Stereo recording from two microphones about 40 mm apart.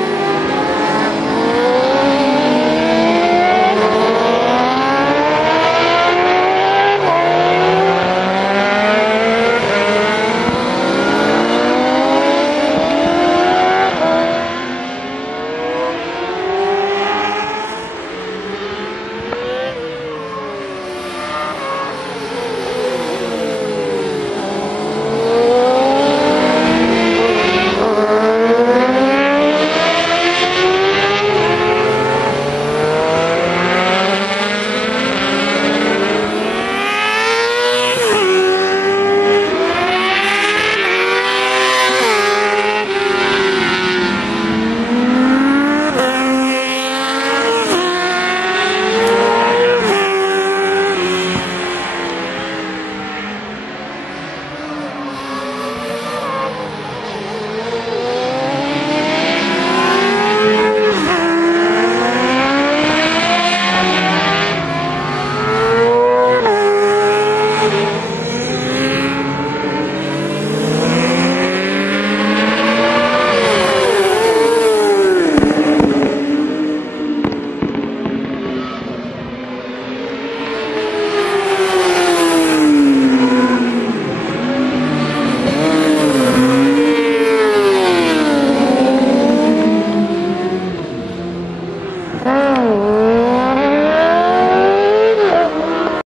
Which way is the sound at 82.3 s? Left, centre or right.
Left.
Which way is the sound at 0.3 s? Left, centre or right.
Right.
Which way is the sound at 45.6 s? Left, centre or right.
Right.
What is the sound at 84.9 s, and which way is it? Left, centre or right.
Vehicle, centre.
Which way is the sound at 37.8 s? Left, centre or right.
Left.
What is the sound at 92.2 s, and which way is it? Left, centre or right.
Vehicle, centre.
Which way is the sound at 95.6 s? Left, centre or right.
Centre.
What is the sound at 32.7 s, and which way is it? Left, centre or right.
Vehicle, centre.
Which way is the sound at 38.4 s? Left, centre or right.
Left.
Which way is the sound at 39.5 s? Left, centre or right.
Centre.